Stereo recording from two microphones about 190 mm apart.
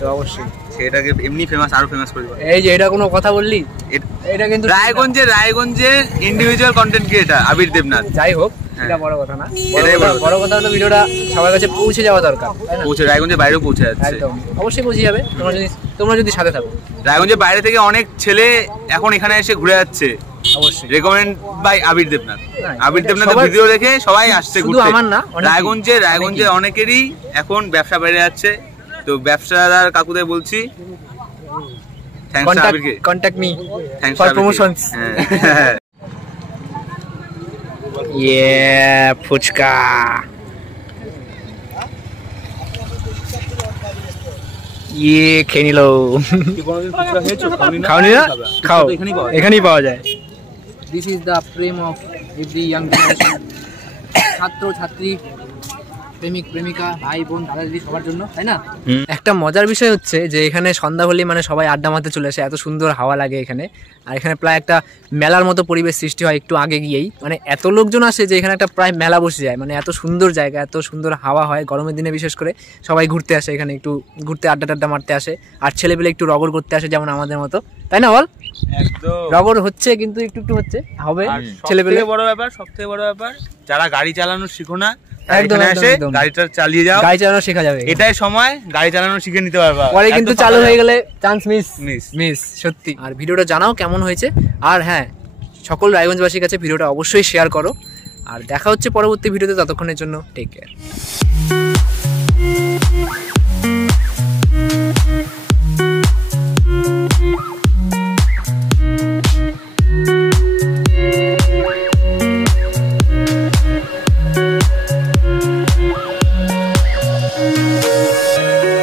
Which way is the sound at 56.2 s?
30° left (ahead or behind).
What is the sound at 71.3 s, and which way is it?
Speech, centre (ahead or behind).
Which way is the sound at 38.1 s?
10° left (ahead or behind).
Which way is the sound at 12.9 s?
15° left (ahead or behind).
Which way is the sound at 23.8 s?
15° left (ahead or behind).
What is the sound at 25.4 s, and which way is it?
Speech, 15° left (ahead or behind).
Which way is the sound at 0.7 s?
20° left (ahead or behind).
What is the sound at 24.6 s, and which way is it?
A man's voice, 5° right (ahead or behind).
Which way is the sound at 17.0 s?
15° left (ahead or behind).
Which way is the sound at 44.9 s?
5° left (ahead or behind).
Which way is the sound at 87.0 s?
10° right (ahead or behind).